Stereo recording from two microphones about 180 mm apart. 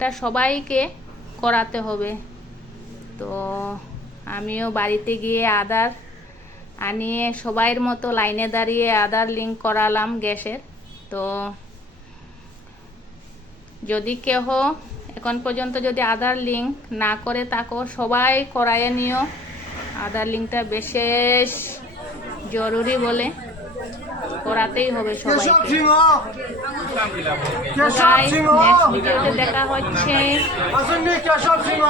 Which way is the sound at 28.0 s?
10° left (ahead or behind).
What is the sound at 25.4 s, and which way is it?
Speech, 35° left (ahead or behind).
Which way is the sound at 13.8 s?
10° left (ahead or behind).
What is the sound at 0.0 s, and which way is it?
A woman's voice, 5° left (ahead or behind).